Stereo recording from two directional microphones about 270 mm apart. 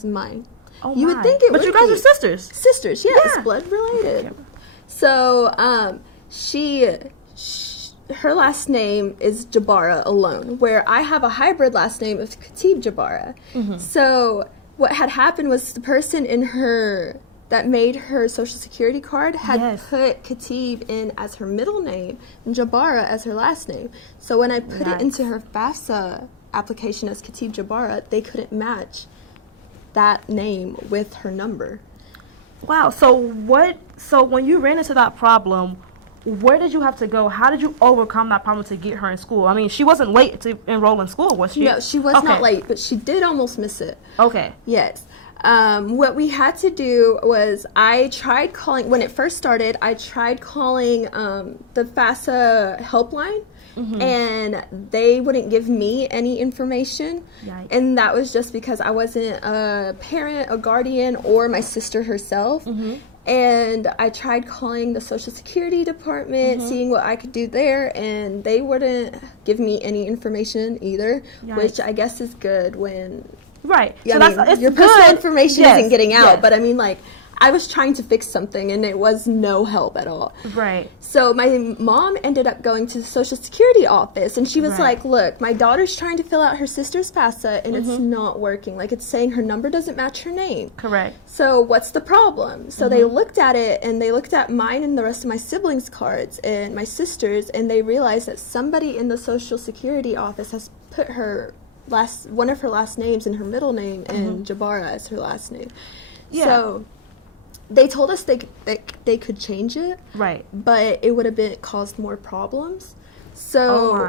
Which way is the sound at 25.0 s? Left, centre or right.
Left.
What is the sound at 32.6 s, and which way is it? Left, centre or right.
Speech, right.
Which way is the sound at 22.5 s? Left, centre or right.
Left.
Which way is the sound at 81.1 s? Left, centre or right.
Left.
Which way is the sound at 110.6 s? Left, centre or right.
Left.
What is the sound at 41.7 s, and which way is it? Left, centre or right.
A woman's voice, left.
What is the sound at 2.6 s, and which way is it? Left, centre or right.
A woman's voice, left.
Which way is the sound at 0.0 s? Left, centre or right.
Left.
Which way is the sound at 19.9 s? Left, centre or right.
Left.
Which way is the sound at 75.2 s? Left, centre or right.
Left.